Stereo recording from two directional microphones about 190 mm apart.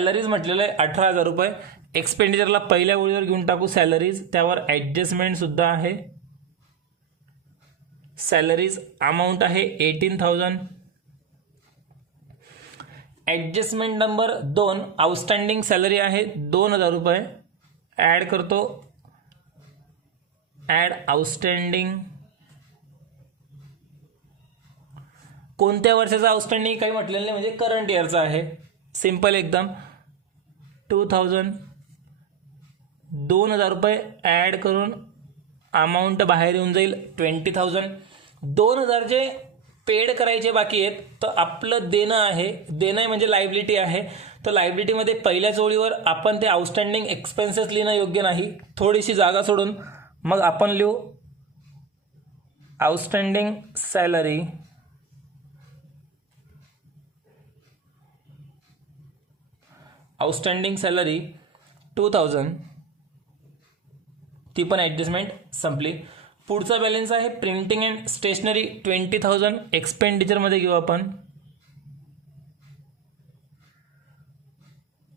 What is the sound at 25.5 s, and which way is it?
Speech, 55° right (ahead or behind).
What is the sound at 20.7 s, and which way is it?
Speech, 50° right (ahead or behind).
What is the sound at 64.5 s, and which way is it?
Speech, 25° right (ahead or behind).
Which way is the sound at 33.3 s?
50° right (ahead or behind).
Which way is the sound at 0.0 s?
25° right (ahead or behind).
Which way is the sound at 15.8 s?
55° right (ahead or behind).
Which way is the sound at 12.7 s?
55° right (ahead or behind).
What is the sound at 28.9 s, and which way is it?
Speech, 50° right (ahead or behind).